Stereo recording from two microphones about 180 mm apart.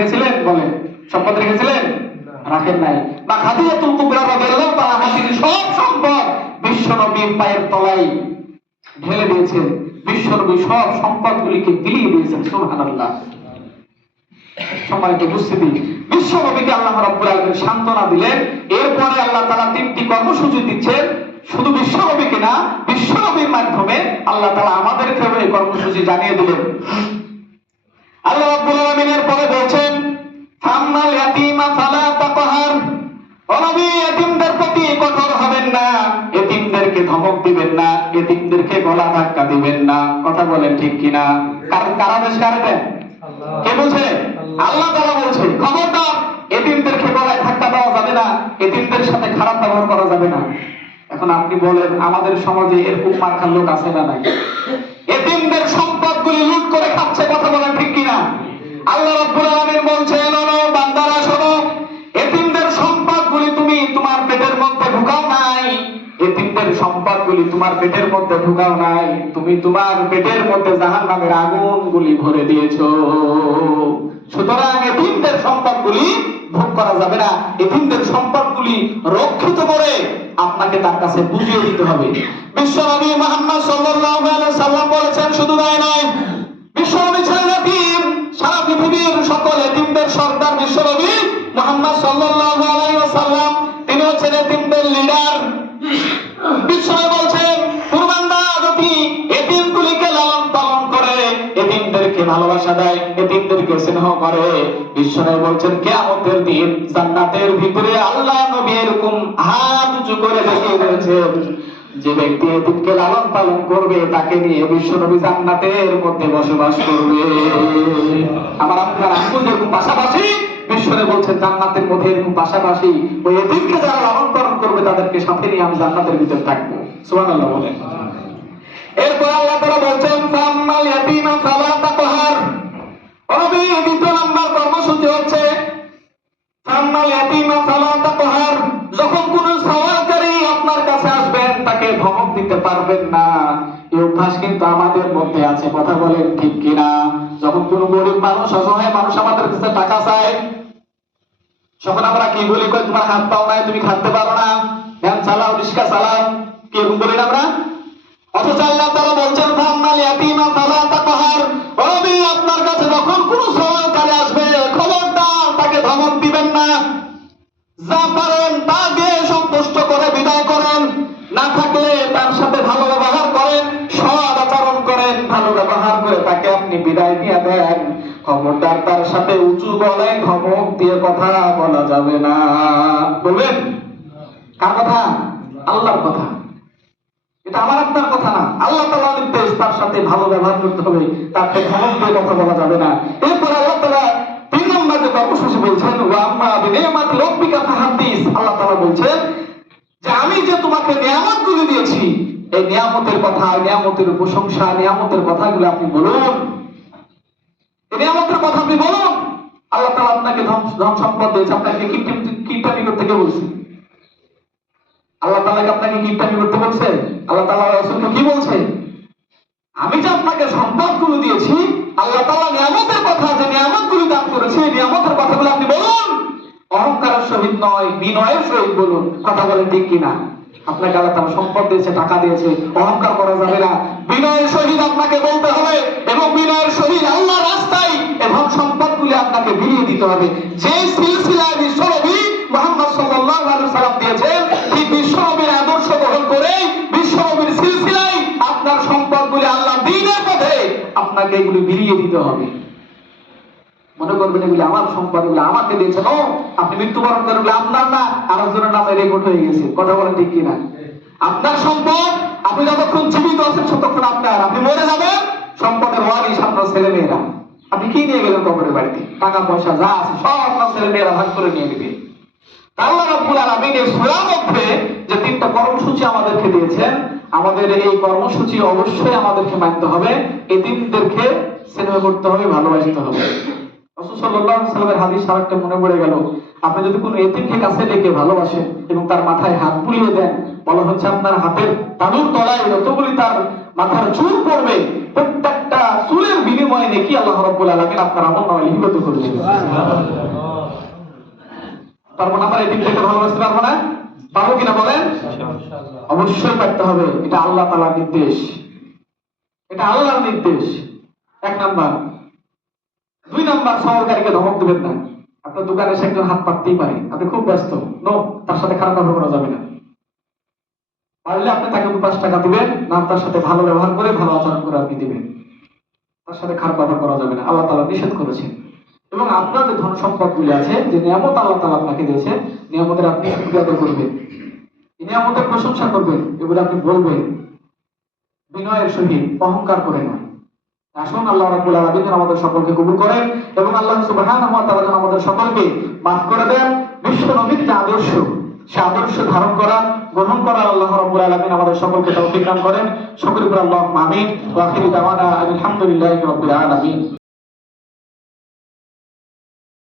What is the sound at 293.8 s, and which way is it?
A man's voice, 10° right (ahead or behind).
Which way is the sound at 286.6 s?
10° right (ahead or behind).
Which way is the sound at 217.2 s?
15° right (ahead or behind).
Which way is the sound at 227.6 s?
15° right (ahead or behind).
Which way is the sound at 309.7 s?
5° right (ahead or behind).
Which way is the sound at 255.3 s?
15° right (ahead or behind).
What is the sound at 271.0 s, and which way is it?
A man's voice, centre (ahead or behind).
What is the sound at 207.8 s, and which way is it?
A man's voice, 15° right (ahead or behind).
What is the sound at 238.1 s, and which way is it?
Music, 15° right (ahead or behind).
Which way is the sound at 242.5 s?
15° right (ahead or behind).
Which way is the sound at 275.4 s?
10° right (ahead or behind).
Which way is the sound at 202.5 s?
20° right (ahead or behind).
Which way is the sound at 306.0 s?
5° right (ahead or behind).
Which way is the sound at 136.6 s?
15° right (ahead or behind).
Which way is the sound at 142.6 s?
5° right (ahead or behind).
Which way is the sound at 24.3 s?
5° right (ahead or behind).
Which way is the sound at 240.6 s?
20° right (ahead or behind).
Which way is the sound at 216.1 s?
15° right (ahead or behind).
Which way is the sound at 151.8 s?
10° right (ahead or behind).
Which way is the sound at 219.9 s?
15° right (ahead or behind).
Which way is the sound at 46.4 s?
5° right (ahead or behind).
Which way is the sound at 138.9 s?
10° right (ahead or behind).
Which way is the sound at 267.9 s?
15° right (ahead or behind).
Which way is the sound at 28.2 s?
Centre (ahead or behind).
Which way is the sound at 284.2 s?
5° right (ahead or behind).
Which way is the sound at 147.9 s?
10° right (ahead or behind).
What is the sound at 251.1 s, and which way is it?
A man's voice, 15° right (ahead or behind).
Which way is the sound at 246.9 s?
15° right (ahead or behind).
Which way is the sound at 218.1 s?
15° right (ahead or behind).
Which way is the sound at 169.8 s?
15° right (ahead or behind).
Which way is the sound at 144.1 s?
5° right (ahead or behind).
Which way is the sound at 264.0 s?
15° right (ahead or behind).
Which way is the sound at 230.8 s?
15° right (ahead or behind).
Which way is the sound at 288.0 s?
10° right (ahead or behind).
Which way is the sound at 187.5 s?
15° right (ahead or behind).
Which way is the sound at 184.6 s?
10° right (ahead or behind).